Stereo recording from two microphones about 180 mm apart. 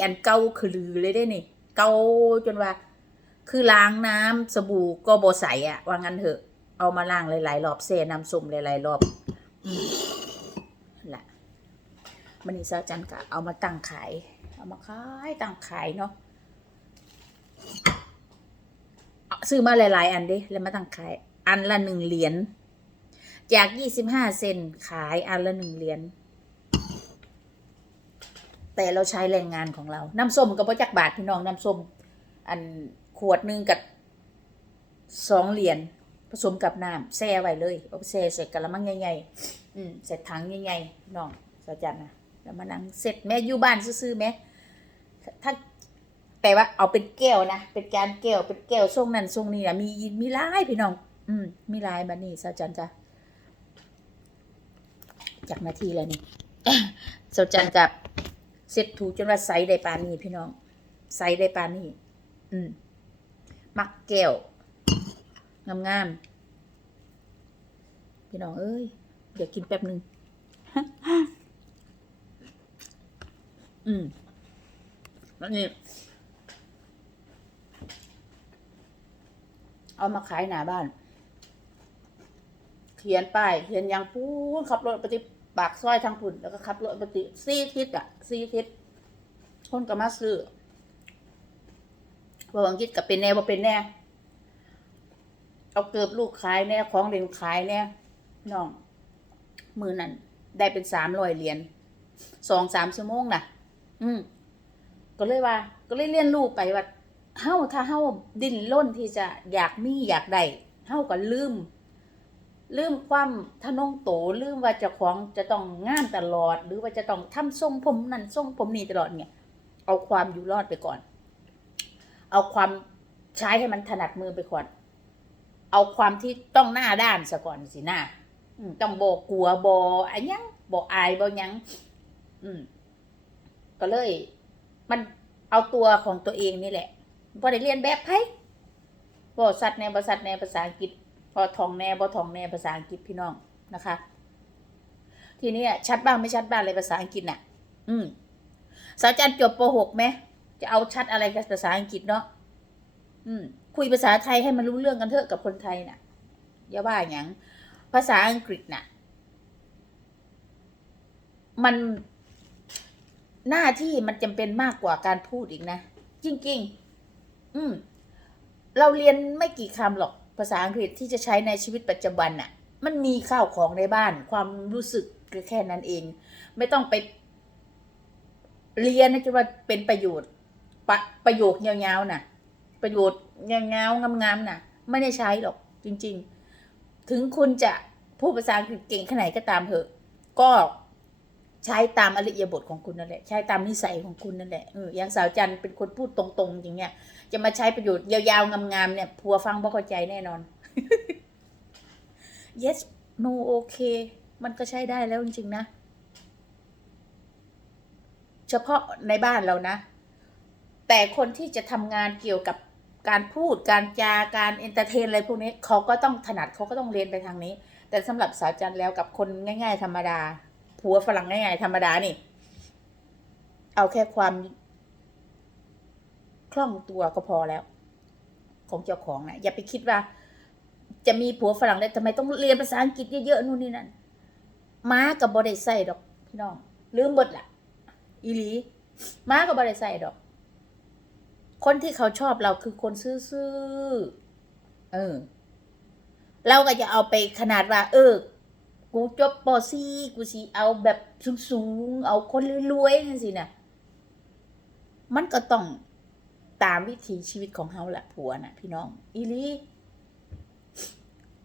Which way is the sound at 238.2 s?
Centre (ahead or behind).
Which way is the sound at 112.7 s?
5° left (ahead or behind).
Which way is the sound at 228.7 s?
Centre (ahead or behind).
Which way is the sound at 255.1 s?
5° right (ahead or behind).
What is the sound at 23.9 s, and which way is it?
A woman's voice, 5° right (ahead or behind).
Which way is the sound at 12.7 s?
10° right (ahead or behind).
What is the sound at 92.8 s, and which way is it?
A woman's voice, 5° left (ahead or behind).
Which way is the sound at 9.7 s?
45° left (ahead or behind).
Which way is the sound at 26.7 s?
60° left (ahead or behind).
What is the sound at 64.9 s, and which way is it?
Clink, 60° left (ahead or behind).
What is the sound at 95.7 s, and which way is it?
A woman's voice, 10° left (ahead or behind).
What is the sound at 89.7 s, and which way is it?
A woman's voice, centre (ahead or behind).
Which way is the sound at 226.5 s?
5° left (ahead or behind).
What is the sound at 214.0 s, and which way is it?
A woman's voice, centre (ahead or behind).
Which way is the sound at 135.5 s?
10° left (ahead or behind).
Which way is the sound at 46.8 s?
Centre (ahead or behind).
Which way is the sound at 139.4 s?
5° left (ahead or behind).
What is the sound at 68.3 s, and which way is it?
Speech, 15° right (ahead or behind).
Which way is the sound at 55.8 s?
15° left (ahead or behind).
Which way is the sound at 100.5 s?
Centre (ahead or behind).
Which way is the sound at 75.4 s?
5° left (ahead or behind).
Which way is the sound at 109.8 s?
20° left (ahead or behind).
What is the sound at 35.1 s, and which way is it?
A woman's voice, centre (ahead or behind).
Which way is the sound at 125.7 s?
5° left (ahead or behind).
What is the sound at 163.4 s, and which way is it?
A woman's voice, 5° left (ahead or behind).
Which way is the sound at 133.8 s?
10° left (ahead or behind).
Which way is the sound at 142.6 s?
5° left (ahead or behind).